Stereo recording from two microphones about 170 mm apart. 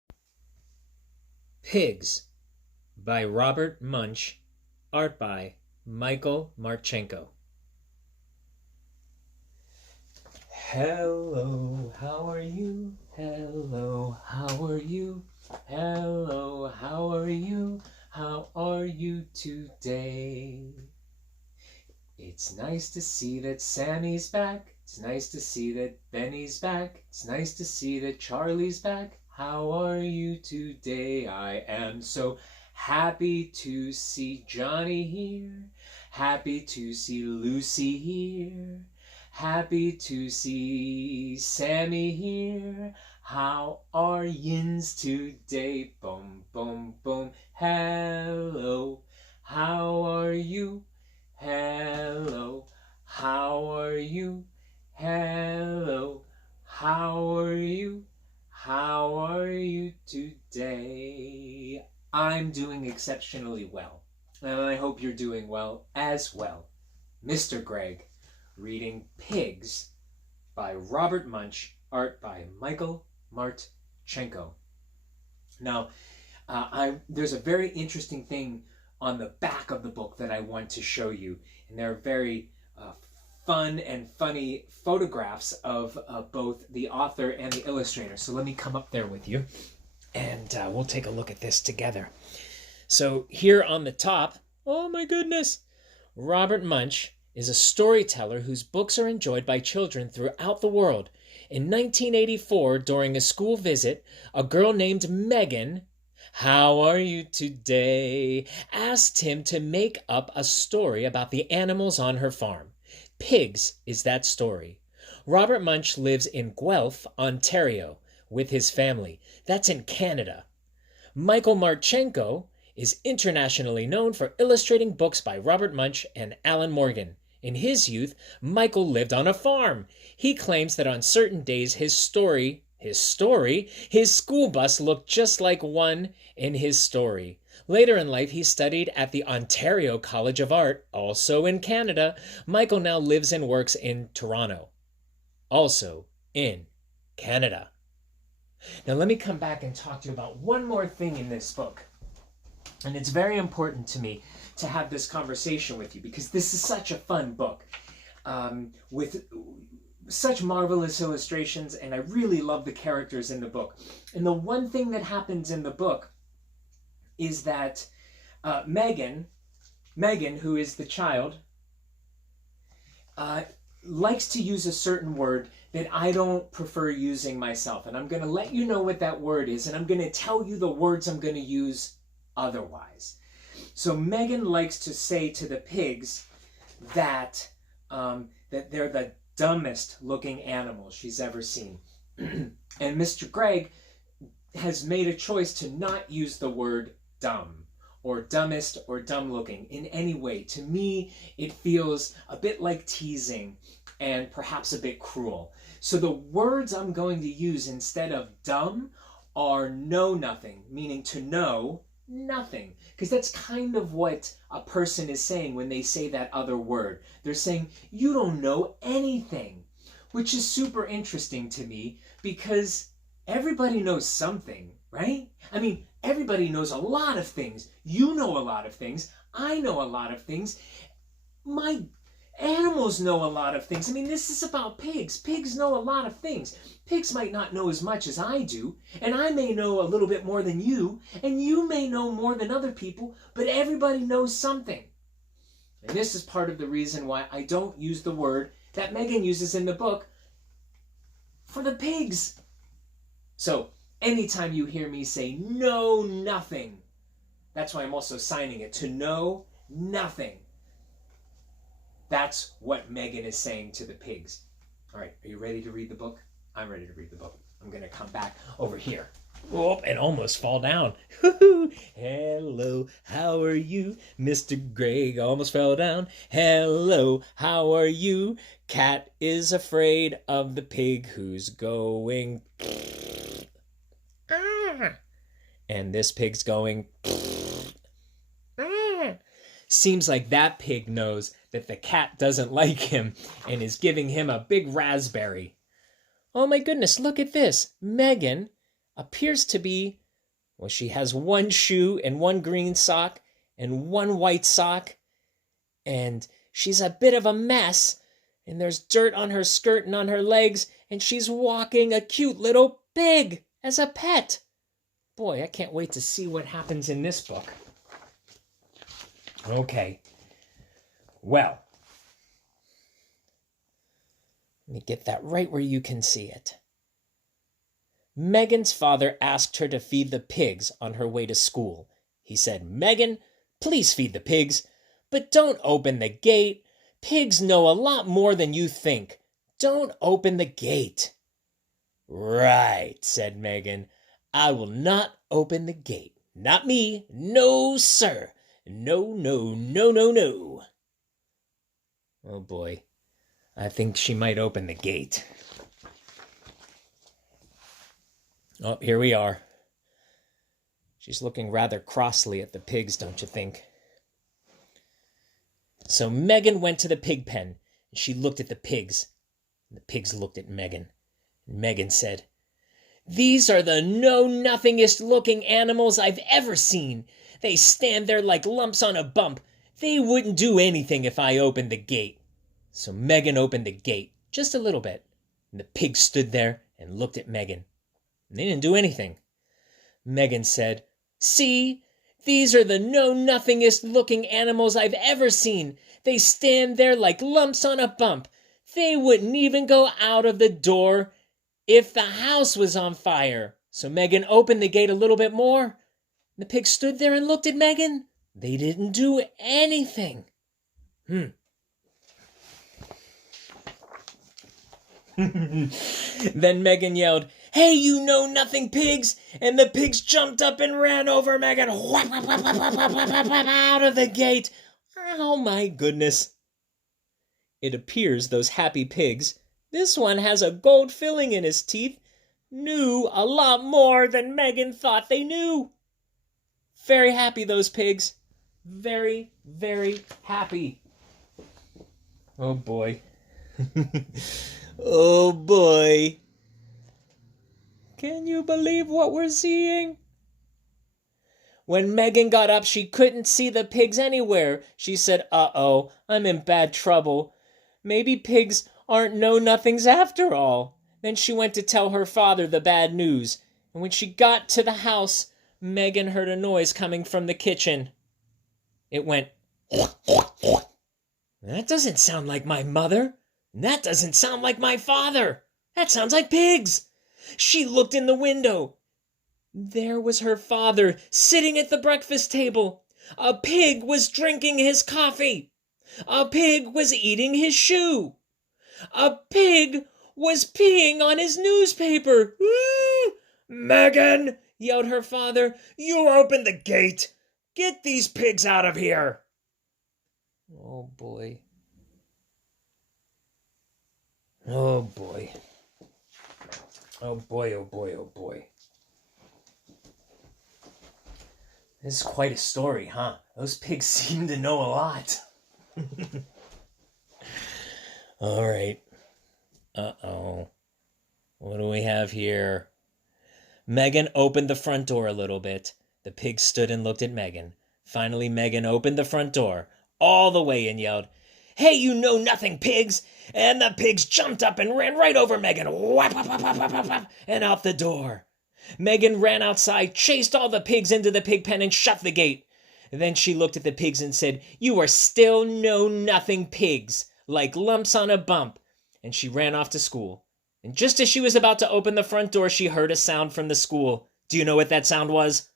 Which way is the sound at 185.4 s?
20° right (ahead or behind).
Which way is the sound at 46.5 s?
20° right (ahead or behind).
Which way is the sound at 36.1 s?
25° right (ahead or behind).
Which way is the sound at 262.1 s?
20° right (ahead or behind).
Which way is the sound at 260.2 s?
20° right (ahead or behind).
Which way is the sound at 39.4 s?
20° right (ahead or behind).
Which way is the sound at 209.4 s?
20° right (ahead or behind).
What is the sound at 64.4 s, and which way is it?
Speech, 20° right (ahead or behind).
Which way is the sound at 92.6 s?
40° right (ahead or behind).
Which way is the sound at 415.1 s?
35° right (ahead or behind).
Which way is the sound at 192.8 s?
20° right (ahead or behind).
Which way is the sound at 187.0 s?
20° right (ahead or behind).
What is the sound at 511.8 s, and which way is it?
Speech, 15° right (ahead or behind).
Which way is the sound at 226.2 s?
25° right (ahead or behind).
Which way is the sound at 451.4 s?
20° right (ahead or behind).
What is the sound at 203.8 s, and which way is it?
Speech, 20° right (ahead or behind).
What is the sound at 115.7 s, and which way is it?
Speech, 35° right (ahead or behind).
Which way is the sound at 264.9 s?
20° right (ahead or behind).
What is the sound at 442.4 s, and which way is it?
Speech, 25° right (ahead or behind).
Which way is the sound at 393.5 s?
35° right (ahead or behind).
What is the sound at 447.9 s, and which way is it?
Speech, 20° right (ahead or behind).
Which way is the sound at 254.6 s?
20° right (ahead or behind).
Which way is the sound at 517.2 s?
50° right (ahead or behind).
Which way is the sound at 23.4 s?
20° right (ahead or behind).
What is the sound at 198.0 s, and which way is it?
Speech, 20° right (ahead or behind).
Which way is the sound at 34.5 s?
20° right (ahead or behind).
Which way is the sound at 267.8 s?
20° right (ahead or behind).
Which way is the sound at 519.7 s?
35° right (ahead or behind).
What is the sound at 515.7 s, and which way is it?
Speech, 35° right (ahead or behind).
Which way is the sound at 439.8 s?
15° right (ahead or behind).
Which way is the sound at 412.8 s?
20° right (ahead or behind).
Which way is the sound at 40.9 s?
20° right (ahead or behind).